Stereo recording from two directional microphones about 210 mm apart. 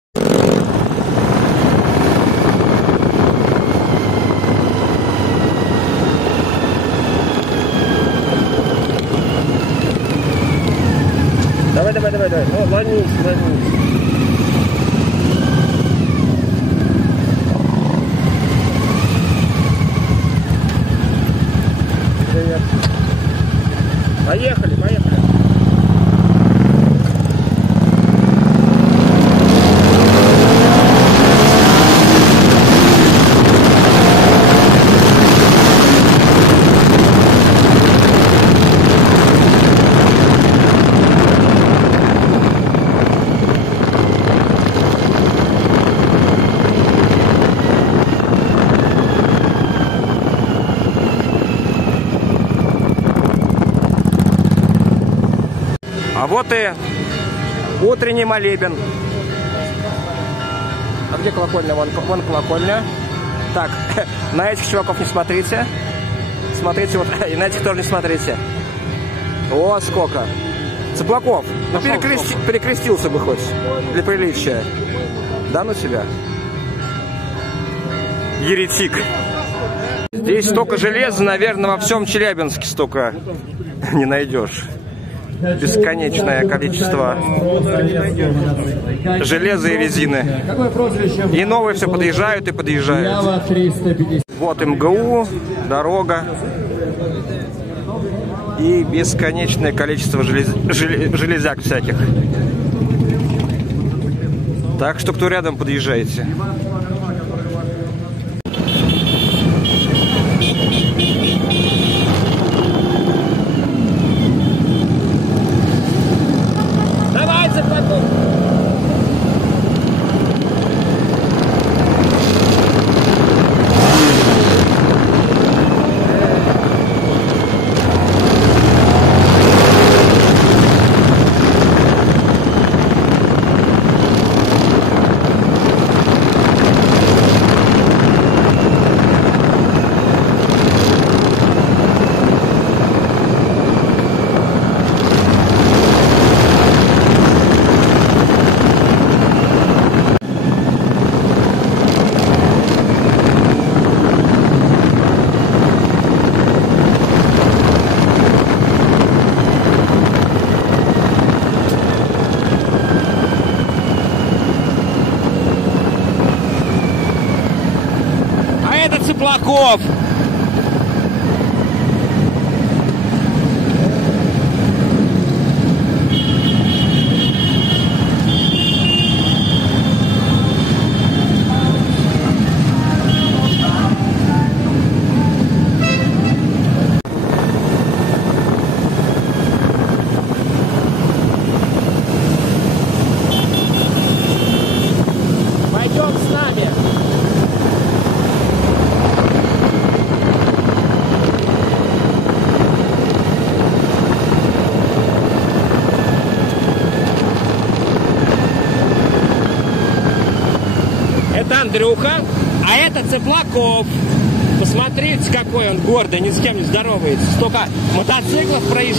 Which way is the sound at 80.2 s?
5° left (ahead or behind).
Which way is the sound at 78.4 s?
10° left (ahead or behind).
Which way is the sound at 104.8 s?
Centre (ahead or behind).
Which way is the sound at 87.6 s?
50° left (ahead or behind).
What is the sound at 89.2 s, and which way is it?
Speech, centre (ahead or behind).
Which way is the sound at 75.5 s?
15° right (ahead or behind).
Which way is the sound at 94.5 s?
5° left (ahead or behind).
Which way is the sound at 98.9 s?
Centre (ahead or behind).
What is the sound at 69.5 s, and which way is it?
Speech, 20° right (ahead or behind).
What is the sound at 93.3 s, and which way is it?
A man's voice, 20° left (ahead or behind).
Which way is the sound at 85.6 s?
10° left (ahead or behind).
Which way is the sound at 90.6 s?
20° left (ahead or behind).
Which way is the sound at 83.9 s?
10° left (ahead or behind).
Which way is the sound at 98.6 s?
15° right (ahead or behind).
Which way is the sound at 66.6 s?
10° right (ahead or behind).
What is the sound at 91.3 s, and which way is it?
Speech, centre (ahead or behind).